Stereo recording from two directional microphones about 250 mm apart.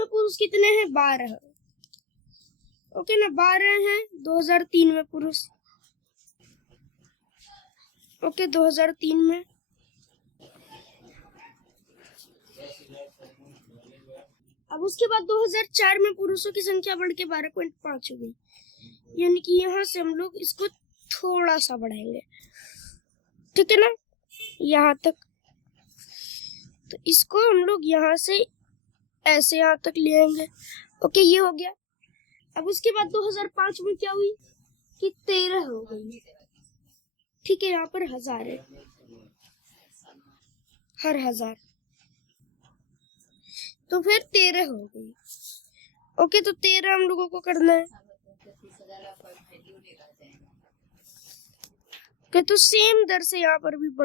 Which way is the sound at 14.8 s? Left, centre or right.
Left.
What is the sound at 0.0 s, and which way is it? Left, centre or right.
Speech, centre.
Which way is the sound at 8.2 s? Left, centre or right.
Left.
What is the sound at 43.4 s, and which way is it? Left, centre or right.
A woman's voice, left.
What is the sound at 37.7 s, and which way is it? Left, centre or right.
A child's voice, left.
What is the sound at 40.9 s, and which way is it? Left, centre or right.
A woman's voice, left.